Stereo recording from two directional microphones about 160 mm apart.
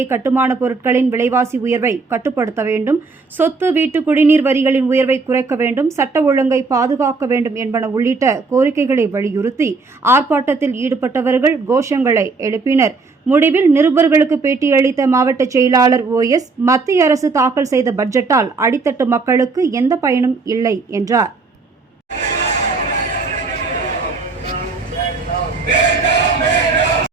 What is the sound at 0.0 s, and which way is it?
Speech, 15° right (ahead or behind).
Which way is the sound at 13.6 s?
15° right (ahead or behind).